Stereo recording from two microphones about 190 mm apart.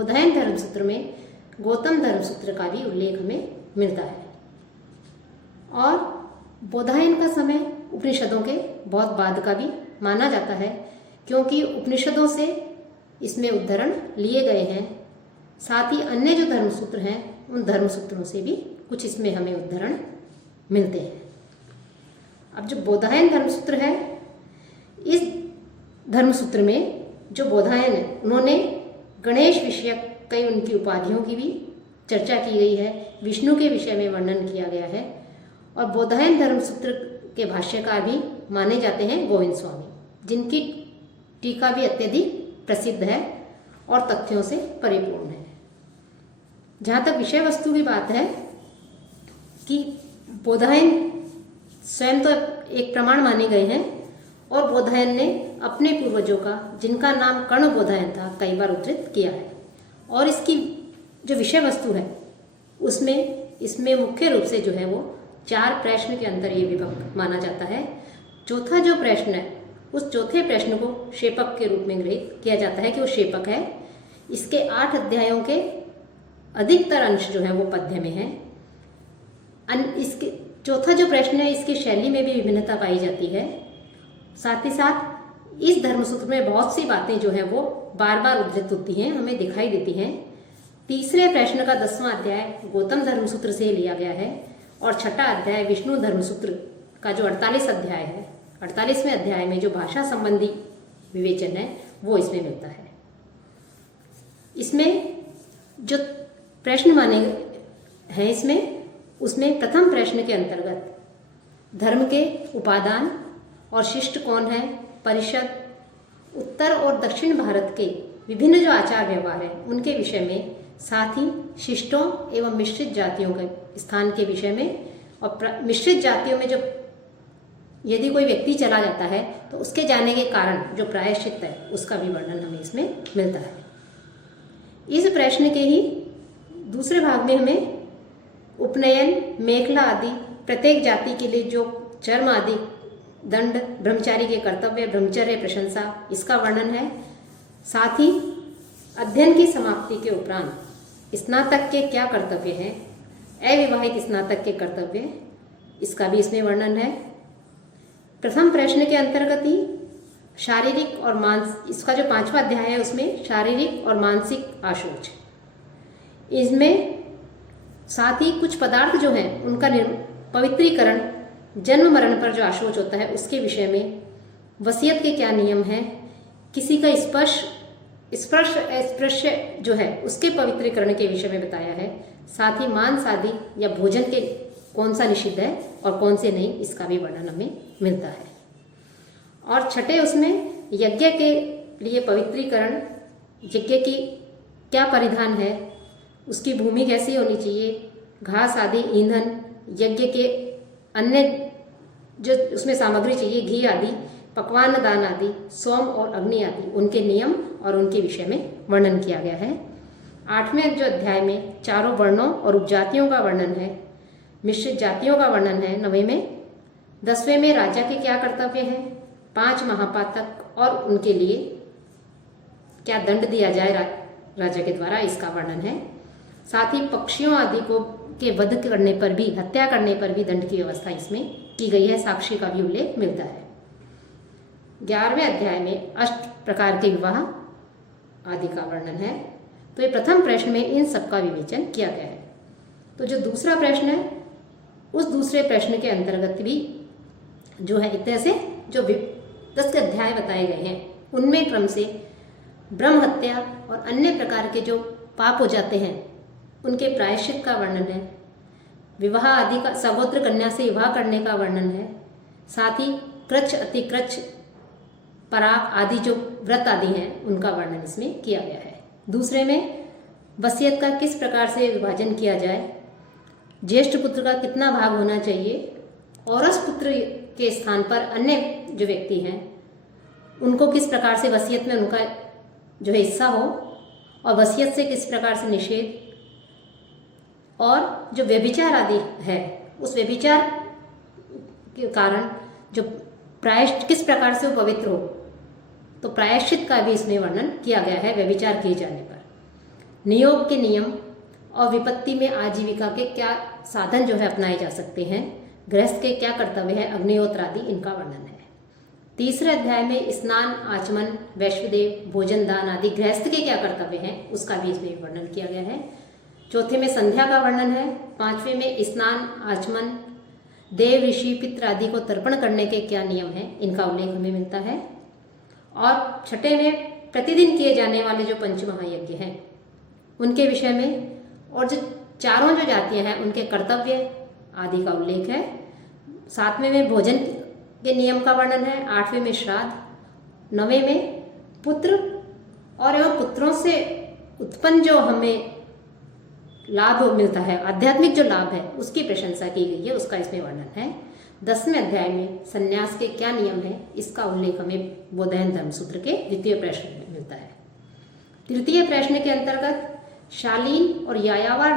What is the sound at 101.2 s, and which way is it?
A woman's voice, 65° left (ahead or behind).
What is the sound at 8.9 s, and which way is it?
A woman's voice, 65° left (ahead or behind).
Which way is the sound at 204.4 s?
60° left (ahead or behind).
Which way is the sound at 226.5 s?
65° left (ahead or behind).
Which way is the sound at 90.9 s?
65° left (ahead or behind).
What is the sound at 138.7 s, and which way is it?
A woman's voice, 60° left (ahead or behind).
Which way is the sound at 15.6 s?
65° left (ahead or behind).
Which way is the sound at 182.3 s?
60° left (ahead or behind).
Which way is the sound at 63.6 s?
65° left (ahead or behind).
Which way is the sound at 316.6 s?
65° left (ahead or behind).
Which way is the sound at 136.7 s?
65° left (ahead or behind).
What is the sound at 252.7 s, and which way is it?
A woman's voice, 65° left (ahead or behind).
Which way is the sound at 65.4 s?
65° left (ahead or behind).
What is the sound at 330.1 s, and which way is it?
A woman's voice, 60° left (ahead or behind).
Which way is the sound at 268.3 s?
60° left (ahead or behind).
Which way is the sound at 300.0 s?
55° left (ahead or behind).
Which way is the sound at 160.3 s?
65° left (ahead or behind).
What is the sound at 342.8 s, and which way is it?
A woman's voice, 60° left (ahead or behind).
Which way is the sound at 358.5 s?
60° left (ahead or behind).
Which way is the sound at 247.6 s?
65° left (ahead or behind).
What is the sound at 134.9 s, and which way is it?
A woman's voice, 60° left (ahead or behind).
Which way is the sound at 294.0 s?
60° left (ahead or behind).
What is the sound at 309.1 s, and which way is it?
A woman's voice, 60° left (ahead or behind).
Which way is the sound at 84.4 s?
65° left (ahead or behind).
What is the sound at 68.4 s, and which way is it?
A woman's voice, 65° left (ahead or behind).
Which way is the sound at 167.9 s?
65° left (ahead or behind).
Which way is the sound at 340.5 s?
60° left (ahead or behind).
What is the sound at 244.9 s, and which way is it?
A woman's voice, 60° left (ahead or behind).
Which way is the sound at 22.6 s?
65° left (ahead or behind).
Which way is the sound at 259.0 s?
65° left (ahead or behind).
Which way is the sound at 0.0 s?
65° left (ahead or behind).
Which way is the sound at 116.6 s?
60° left (ahead or behind).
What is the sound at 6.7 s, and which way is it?
A woman's voice, 65° left (ahead or behind).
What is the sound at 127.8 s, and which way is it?
A woman's voice, 60° left (ahead or behind).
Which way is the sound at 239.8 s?
65° left (ahead or behind).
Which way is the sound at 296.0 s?
60° left (ahead or behind).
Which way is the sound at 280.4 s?
60° left (ahead or behind).